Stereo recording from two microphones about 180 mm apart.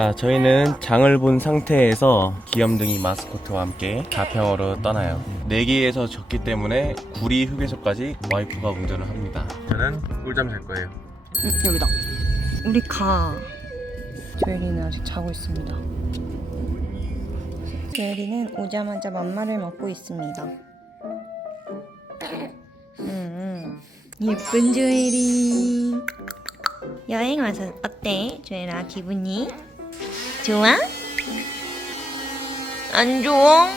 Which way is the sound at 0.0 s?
Centre (ahead or behind).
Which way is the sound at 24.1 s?
Centre (ahead or behind).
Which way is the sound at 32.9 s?
5° right (ahead or behind).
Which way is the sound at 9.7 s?
15° right (ahead or behind).